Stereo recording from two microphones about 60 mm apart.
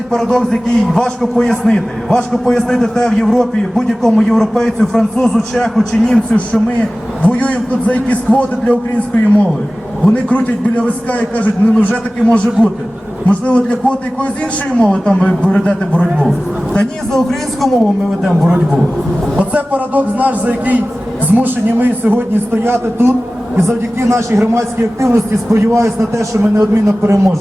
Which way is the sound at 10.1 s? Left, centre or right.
Left.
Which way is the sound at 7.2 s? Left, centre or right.
Left.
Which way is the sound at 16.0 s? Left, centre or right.
Centre.